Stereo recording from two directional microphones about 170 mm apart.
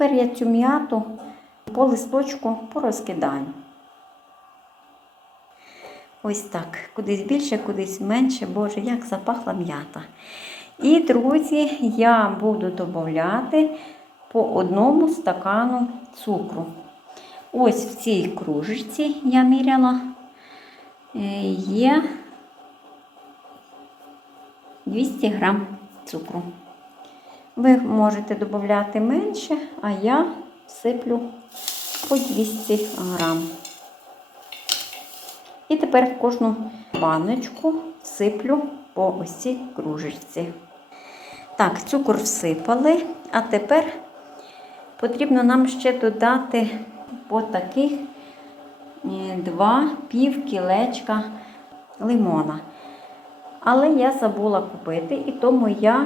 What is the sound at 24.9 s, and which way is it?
A woman's voice, centre (ahead or behind).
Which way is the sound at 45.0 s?
Centre (ahead or behind).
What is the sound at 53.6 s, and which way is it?
A woman's voice, 5° left (ahead or behind).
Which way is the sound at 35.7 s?
Centre (ahead or behind).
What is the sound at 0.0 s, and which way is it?
Speech, centre (ahead or behind).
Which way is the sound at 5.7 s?
Centre (ahead or behind).